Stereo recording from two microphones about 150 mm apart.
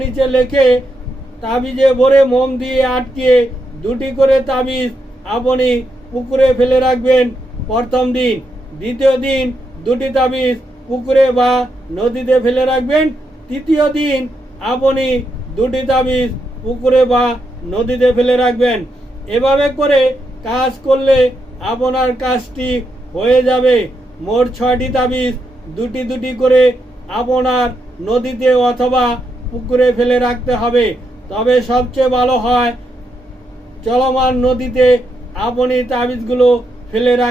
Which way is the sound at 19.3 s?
5° left (ahead or behind).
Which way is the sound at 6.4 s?
5° left (ahead or behind).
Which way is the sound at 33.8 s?
Centre (ahead or behind).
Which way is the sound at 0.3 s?
5° left (ahead or behind).